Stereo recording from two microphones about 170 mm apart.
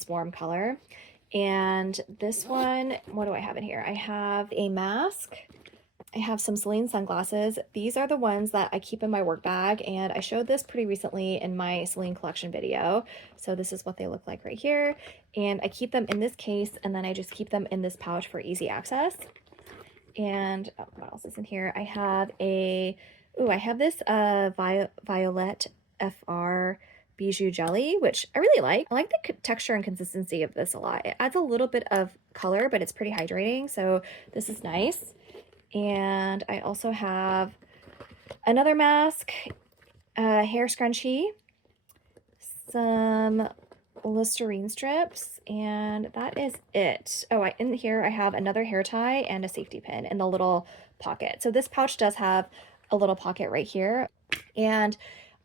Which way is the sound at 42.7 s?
45° right (ahead or behind).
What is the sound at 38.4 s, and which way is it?
Speech, 40° right (ahead or behind).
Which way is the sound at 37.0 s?
45° right (ahead or behind).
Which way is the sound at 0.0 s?
40° right (ahead or behind).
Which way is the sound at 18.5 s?
40° right (ahead or behind).